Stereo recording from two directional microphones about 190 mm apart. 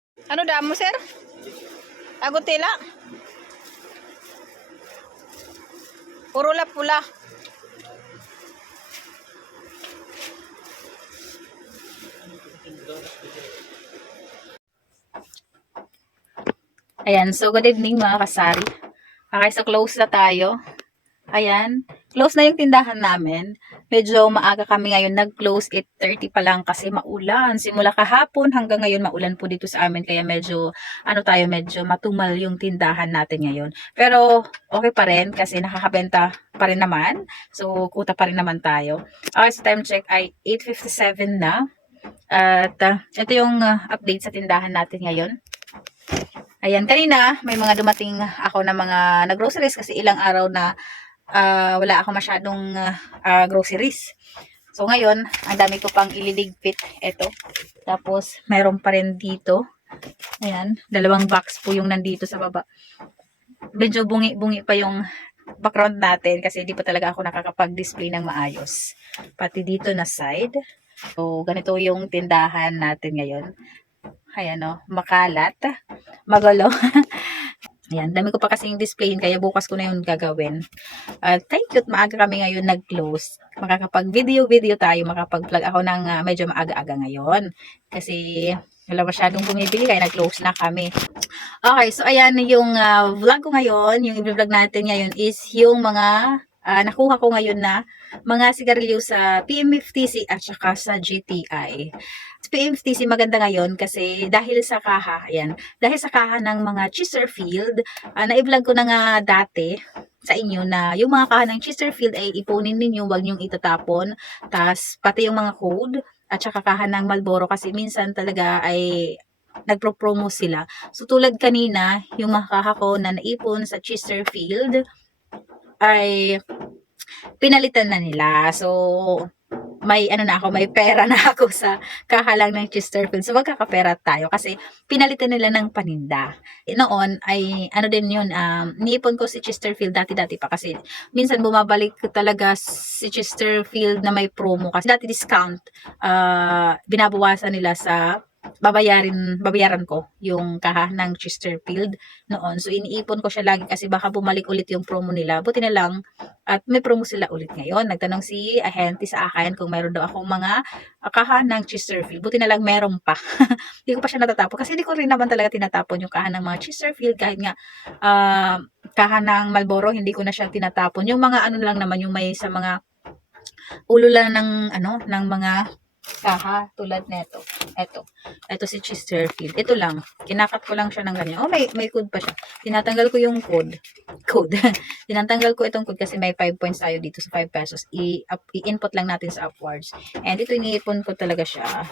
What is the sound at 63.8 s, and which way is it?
Speech, centre (ahead or behind).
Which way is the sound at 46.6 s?
10° right (ahead or behind).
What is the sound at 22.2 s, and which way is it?
A woman's voice, centre (ahead or behind).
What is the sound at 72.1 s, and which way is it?
Speech, 5° right (ahead or behind).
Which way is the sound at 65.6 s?
Centre (ahead or behind).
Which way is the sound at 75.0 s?
5° left (ahead or behind).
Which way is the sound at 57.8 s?
10° left (ahead or behind).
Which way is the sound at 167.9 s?
5° left (ahead or behind).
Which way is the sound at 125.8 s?
Centre (ahead or behind).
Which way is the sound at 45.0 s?
15° left (ahead or behind).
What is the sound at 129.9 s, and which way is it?
Speech, 5° left (ahead or behind).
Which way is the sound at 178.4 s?
Centre (ahead or behind).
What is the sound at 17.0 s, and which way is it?
Speech, 5° left (ahead or behind).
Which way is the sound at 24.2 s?
10° left (ahead or behind).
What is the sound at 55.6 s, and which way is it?
Speech, 10° right (ahead or behind).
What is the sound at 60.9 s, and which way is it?
Speech, 5° left (ahead or behind).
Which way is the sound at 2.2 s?
5° right (ahead or behind).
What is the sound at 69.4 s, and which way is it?
Speech, 15° left (ahead or behind).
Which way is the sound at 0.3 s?
5° right (ahead or behind).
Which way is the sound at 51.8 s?
10° left (ahead or behind).